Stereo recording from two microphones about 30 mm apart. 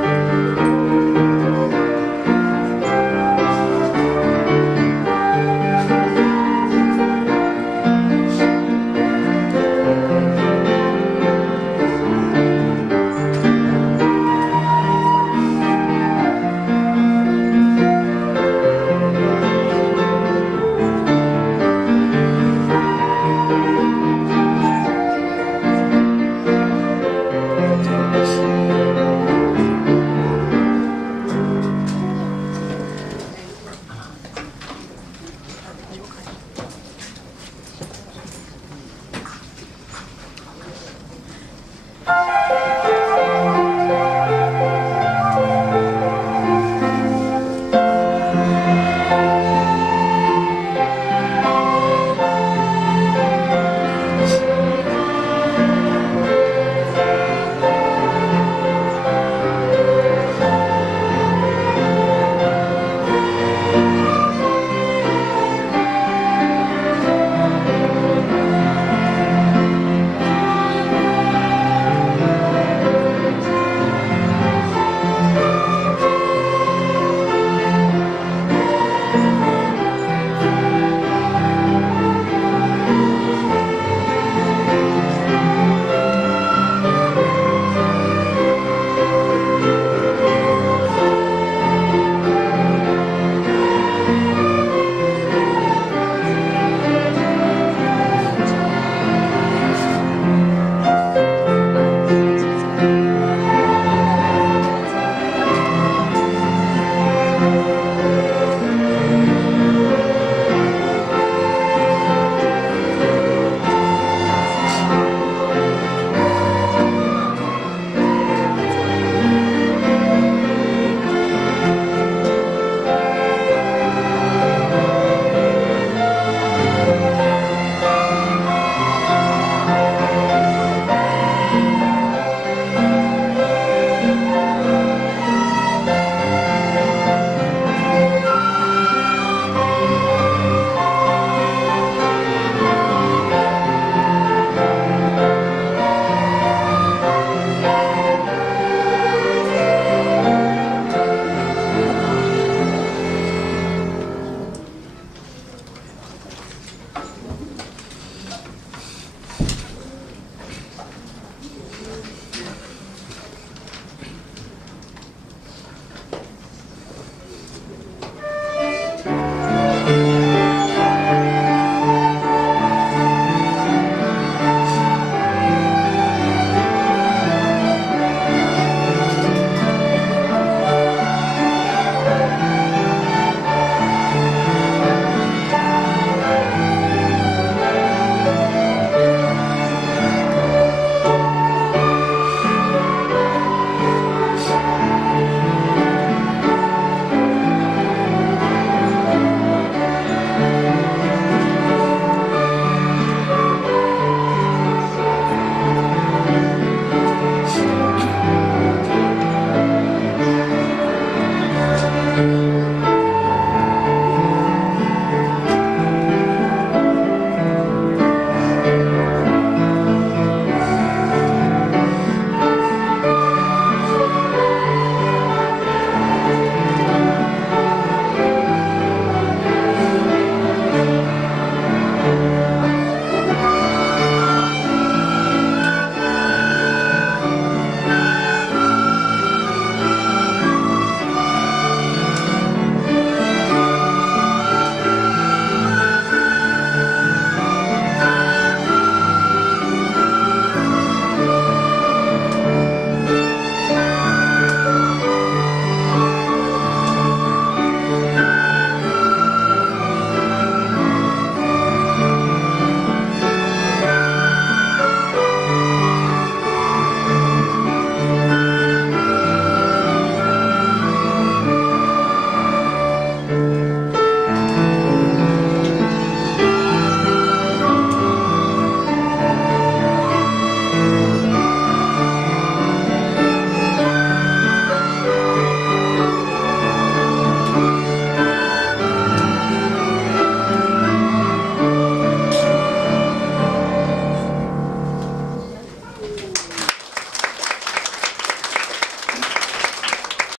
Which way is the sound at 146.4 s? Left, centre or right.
Centre.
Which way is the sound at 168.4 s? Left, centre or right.
Centre.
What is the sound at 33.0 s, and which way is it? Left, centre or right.
Music, centre.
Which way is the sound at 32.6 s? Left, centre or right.
Centre.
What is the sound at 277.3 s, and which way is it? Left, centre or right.
Music, right.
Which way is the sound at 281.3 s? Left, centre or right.
Centre.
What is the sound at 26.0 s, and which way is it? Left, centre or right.
Music, centre.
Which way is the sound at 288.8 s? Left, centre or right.
Right.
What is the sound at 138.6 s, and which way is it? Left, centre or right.
Music, centre.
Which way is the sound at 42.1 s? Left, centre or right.
Centre.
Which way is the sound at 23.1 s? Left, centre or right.
Centre.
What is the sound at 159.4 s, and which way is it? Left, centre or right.
Bird, centre.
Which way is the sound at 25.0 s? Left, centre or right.
Centre.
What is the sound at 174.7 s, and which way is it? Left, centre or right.
Music, centre.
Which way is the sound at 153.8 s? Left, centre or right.
Centre.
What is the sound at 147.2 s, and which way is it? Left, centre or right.
Music, centre.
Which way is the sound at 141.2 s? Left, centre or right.
Centre.